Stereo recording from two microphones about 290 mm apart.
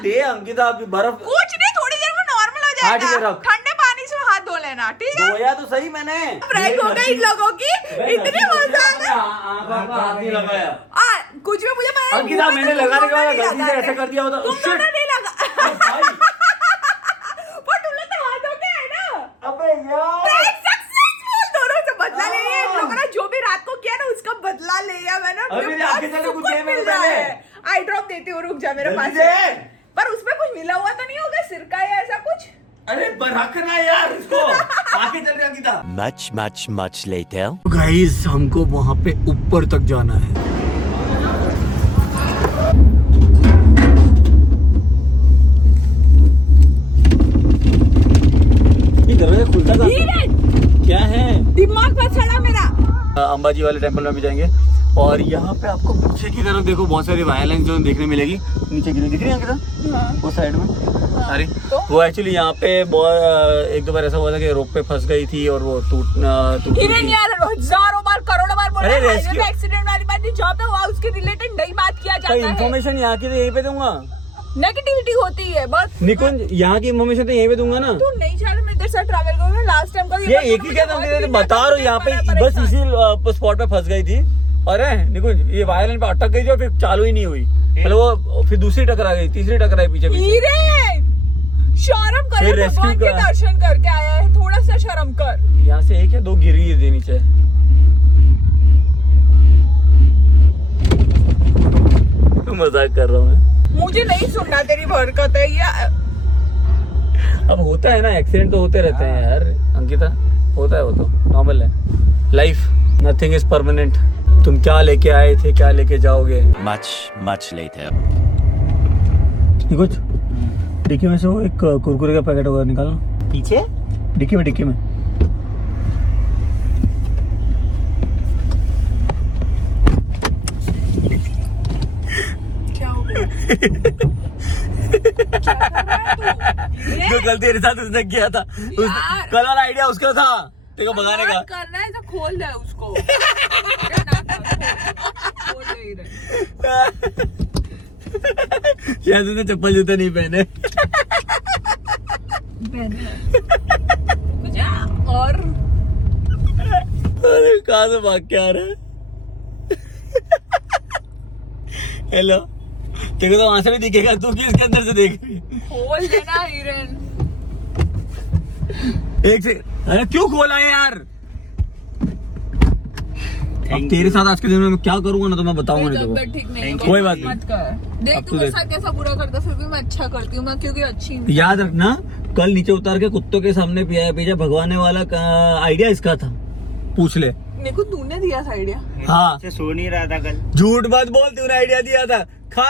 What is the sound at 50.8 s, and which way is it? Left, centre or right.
Artillery fire, centre.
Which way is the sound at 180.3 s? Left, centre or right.
Centre.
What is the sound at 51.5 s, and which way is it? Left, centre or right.
Vehicle, centre.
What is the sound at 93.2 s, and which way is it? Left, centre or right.
Speech, centre.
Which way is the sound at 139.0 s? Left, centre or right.
Centre.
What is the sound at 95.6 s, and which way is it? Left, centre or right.
Speech, centre.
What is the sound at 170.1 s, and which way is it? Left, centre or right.
A man's voice, centre.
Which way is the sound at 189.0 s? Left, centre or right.
Centre.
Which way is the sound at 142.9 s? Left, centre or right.
Left.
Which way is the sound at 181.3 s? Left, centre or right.
Centre.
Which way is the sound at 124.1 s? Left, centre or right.
Centre.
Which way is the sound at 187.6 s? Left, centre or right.
Right.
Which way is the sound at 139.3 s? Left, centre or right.
Centre.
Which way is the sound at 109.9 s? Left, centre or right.
Centre.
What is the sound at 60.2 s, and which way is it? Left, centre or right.
Speech, centre.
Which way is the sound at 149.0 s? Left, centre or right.
Centre.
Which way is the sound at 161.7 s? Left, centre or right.
Left.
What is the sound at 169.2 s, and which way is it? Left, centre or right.
A man's voice, centre.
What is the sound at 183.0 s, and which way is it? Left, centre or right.
A man's voice, centre.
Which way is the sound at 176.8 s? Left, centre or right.
Centre.